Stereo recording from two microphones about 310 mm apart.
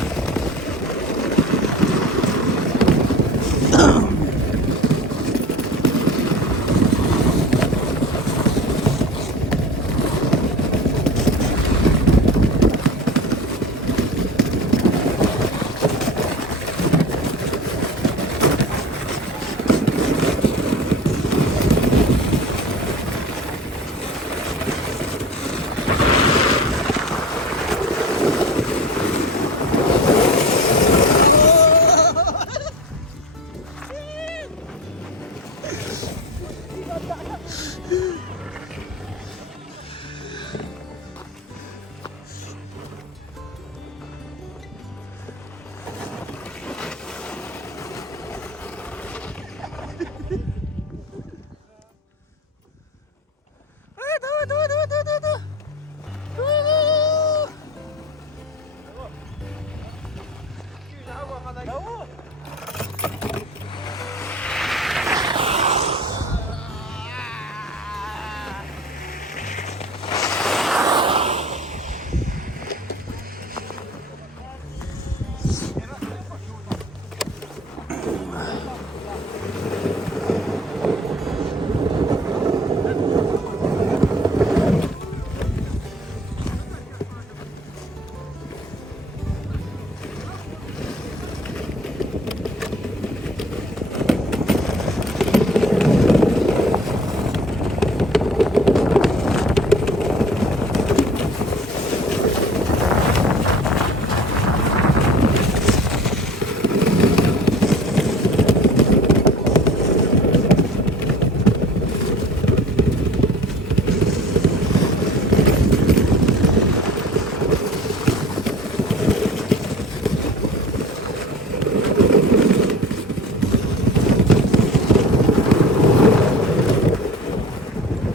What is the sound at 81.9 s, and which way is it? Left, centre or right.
Train, centre.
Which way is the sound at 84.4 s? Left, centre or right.
Centre.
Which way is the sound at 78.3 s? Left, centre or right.
Centre.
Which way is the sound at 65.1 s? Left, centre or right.
Centre.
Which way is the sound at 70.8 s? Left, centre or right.
Centre.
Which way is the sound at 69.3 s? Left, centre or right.
Left.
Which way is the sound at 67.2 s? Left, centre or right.
Centre.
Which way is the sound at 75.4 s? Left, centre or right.
Centre.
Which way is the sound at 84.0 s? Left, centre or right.
Centre.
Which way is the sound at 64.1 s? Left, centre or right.
Centre.